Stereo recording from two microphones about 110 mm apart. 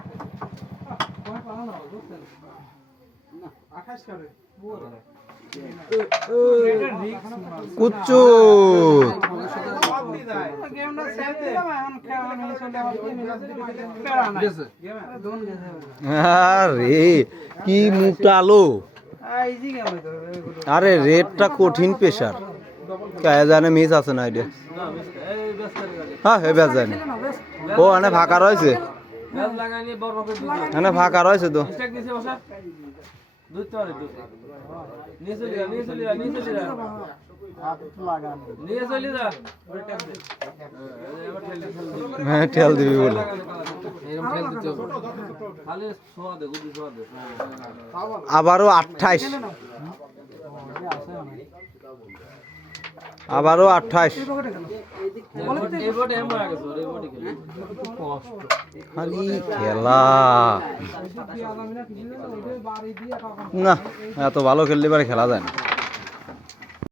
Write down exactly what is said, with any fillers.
উচ্চ আরে কি মুটালো আরে রেটটা কঠিন পেশার কায়া জানে মিস আছে না আইডিয়া হ্যাঁ হে বেশ জানি ও এনে ফাঁকা রয়েছে এনে ফাঁকা রয়েছে তো হ্যাঁ ঠেল দিবি বলে আবারও আঠাইশ আবারও আঠাইশ খালি খেলা না এত ভালো খেললে পারে খেলা যায় না।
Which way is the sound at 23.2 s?
5° right (ahead or behind).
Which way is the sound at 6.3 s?
15° right (ahead or behind).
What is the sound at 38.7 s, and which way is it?
A man's voice, 20° right (ahead or behind).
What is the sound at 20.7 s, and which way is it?
Speech, 15° right (ahead or behind).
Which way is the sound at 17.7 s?
90° right.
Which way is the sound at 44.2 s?
10° left (ahead or behind).